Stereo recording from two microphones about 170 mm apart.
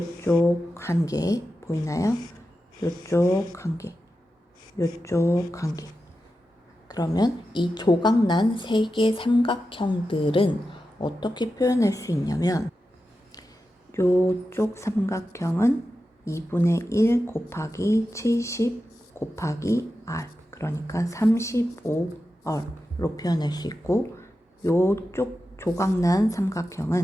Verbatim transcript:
이쪽 한 개 보이나요? 이쪽 한 개, 이쪽 한 개. 그러면 이 조각난 세 개 삼각형들은 어떻게 표현할 수 있냐면 이쪽 삼각형은 이분의 일 곱하기 칠십 곱하기 r, 그러니까 삼십오 r로 표현할 수 있고, 이쪽 조각난 삼각형은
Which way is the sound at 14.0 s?
15° left (ahead or behind).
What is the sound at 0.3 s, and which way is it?
A woman's voice, 15° left (ahead or behind).